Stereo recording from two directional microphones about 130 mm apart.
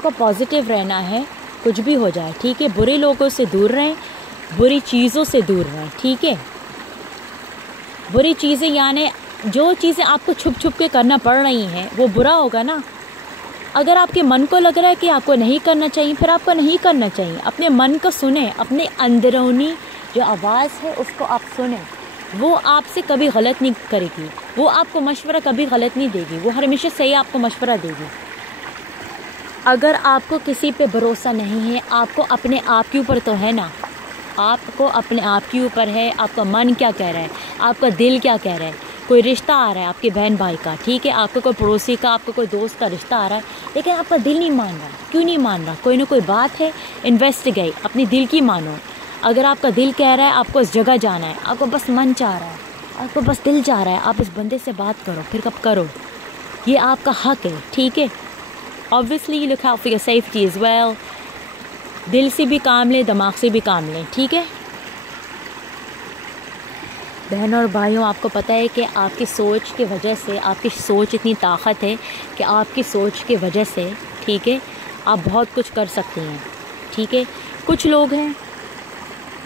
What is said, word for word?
को पॉजिटिव रहना है, कुछ भी हो जाए, ठीक है। बुरे लोगों से दूर रहें, बुरी चीज़ों से दूर रहें, ठीक है। बुरी चीज़ें यानी जो चीज़ें आपको छुप छुप के करना पड़ रही हैं वो बुरा होगा ना। अगर आपके मन को लग रहा है कि आपको नहीं करना चाहिए, फिर आपको नहीं करना चाहिए। अपने मन को सुने, अपने अंदरूनी जो आवाज़ है उसको आप सुने। वो आपसे कभी गलत नहीं करेगी, वो आपको मशवरा कभी गलत नहीं देगी, वो हमेशा सही आपको मशवरा देगी। अगर आपको किसी पे भरोसा नहीं है, आपको अपने आप के ऊपर तो है ना, आपको अपने आप के ऊपर है। आपका मन क्या कह रहा है, आपका दिल क्या कह रहा है। कोई रिश्ता आ रहा है आपके बहन भाई का, ठीक है, आपको कोई पड़ोसी का, आपको कोई दोस्त का रिश्ता आ रहा है, लेकिन आपका दिल नहीं मान रहा। क्यों नहीं मान रहा? कोई ना कोई बात है। इन्वेस्टिगेट, अपने दिल की मानो। अगर आपका दिल कह रहा है आपको इस जगह जाना है, आपको बस मन चाह रहा है, आपको बस दिल चाह रहा है, आप इस बंदे से बात करो, फिर कब करो, ये आपका हक है, ठीक है। Obviously look out for your safety as well. दिल से भी काम लें, दिमाग से भी काम लें, ठीक है। बहनों और भाइयों, आपको पता है कि आपकी सोच की वजह से, आपकी सोच इतनी ताकत है कि आपकी सोच की वजह से, ठीक है, आप बहुत कुछ कर सकते हैं, ठीक है। कुछ लोग हैं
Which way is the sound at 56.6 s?
50° left (ahead or behind).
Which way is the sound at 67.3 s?
25° left (ahead or behind).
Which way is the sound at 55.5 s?
55° left (ahead or behind).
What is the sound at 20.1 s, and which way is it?
Speech, 50° left (ahead or behind).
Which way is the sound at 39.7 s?
50° left (ahead or behind).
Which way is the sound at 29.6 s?
20° left (ahead or behind).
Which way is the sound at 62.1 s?
50° left (ahead or behind).